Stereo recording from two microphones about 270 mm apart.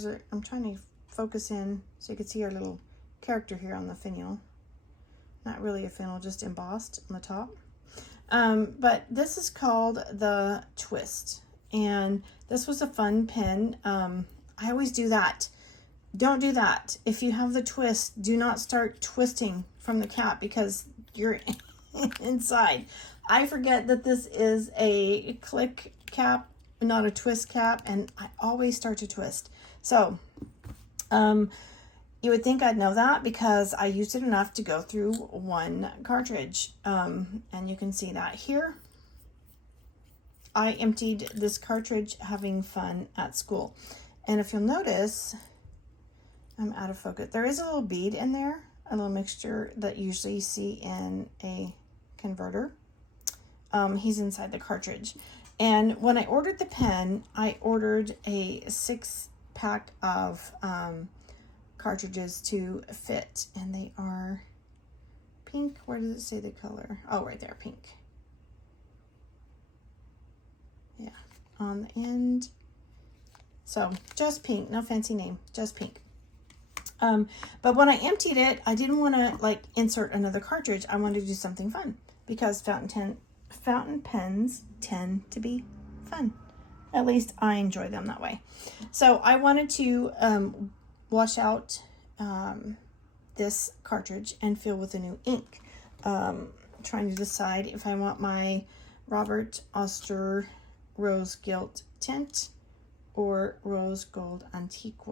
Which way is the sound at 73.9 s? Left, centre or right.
Centre.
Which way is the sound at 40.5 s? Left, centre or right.
Centre.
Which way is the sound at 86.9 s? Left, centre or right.
Centre.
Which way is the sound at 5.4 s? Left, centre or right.
Centre.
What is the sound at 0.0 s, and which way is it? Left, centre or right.
A woman's voice, centre.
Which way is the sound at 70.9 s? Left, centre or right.
Centre.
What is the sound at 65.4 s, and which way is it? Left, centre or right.
Speech, centre.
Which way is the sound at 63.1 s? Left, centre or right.
Centre.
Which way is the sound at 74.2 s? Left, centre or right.
Centre.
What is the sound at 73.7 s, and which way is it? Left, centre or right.
Speech, centre.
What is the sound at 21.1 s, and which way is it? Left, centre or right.
A woman's voice, centre.